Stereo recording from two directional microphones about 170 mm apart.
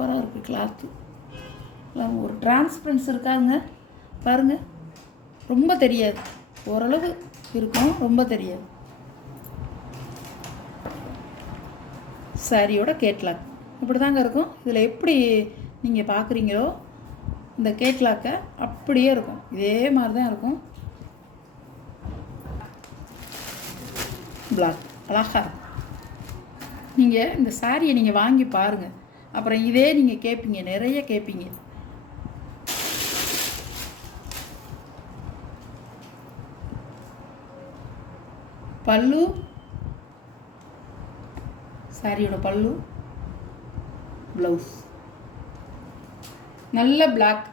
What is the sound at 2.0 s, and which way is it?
A woman's voice, 40° left (ahead or behind).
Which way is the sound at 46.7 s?
55° left (ahead or behind).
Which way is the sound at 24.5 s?
50° left (ahead or behind).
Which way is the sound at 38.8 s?
50° left (ahead or behind).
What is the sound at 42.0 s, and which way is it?
A woman's voice, 50° left (ahead or behind).